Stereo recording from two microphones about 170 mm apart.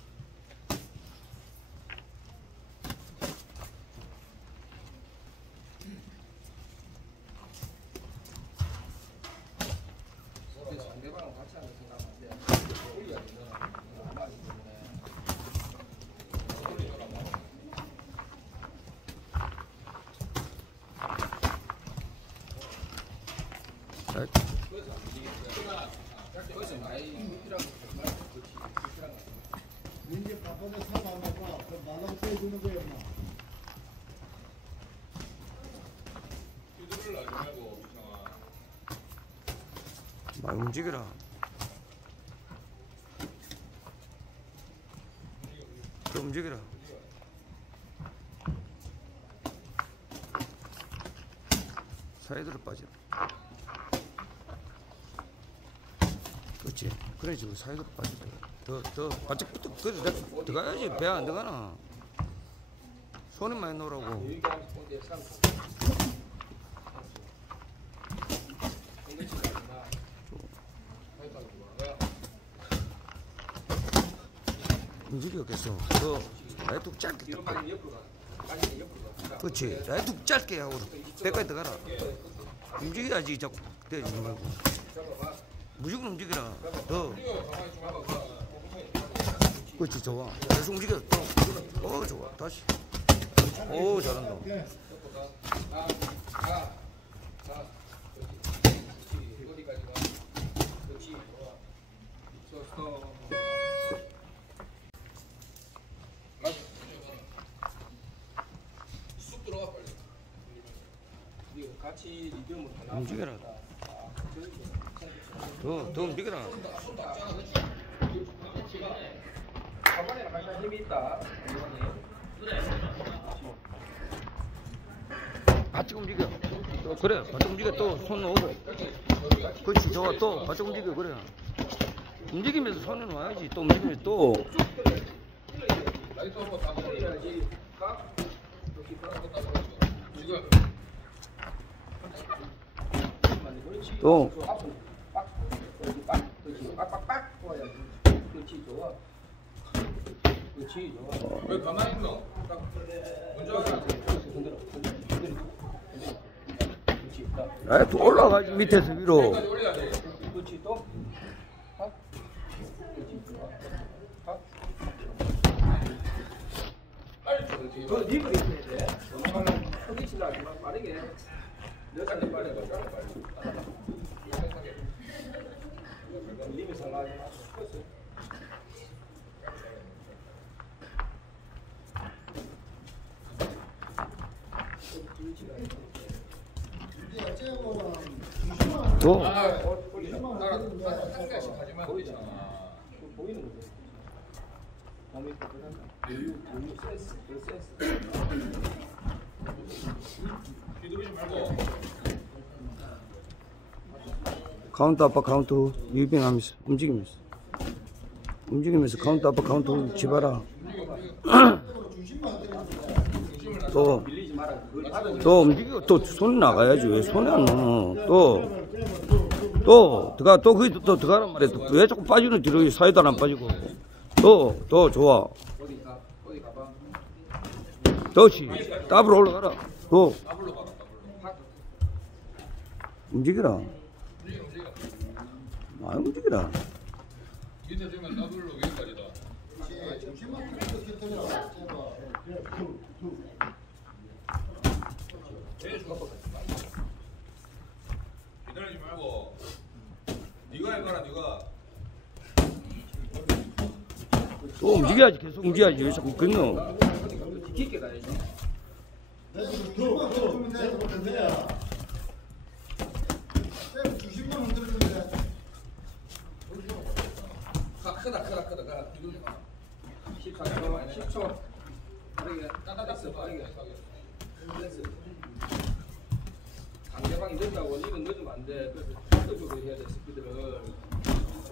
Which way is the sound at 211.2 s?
20° left (ahead or behind).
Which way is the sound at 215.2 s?
20° left (ahead or behind).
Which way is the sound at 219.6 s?
25° left (ahead or behind).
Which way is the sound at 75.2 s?
25° left (ahead or behind).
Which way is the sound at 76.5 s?
25° left (ahead or behind).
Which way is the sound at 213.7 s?
20° left (ahead or behind).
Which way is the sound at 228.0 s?
30° left (ahead or behind).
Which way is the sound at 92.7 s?
5° left (ahead or behind).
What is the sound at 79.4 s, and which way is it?
Speech, 20° left (ahead or behind).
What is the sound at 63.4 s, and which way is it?
Speech, 25° left (ahead or behind).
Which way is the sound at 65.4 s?
5° left (ahead or behind).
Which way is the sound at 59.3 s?
30° left (ahead or behind).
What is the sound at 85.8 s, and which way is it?
Speech, 15° left (ahead or behind).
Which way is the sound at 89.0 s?
5° left (ahead or behind).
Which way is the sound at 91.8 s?
5° left (ahead or behind).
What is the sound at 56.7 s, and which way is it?
Speech, 25° left (ahead or behind).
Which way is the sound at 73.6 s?
Centre (ahead or behind).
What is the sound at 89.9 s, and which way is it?
Speech, 25° left (ahead or behind).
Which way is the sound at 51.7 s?
20° left (ahead or behind).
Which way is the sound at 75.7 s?
5° left (ahead or behind).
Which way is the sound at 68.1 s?
10° left (ahead or behind).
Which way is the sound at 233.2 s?
20° left (ahead or behind).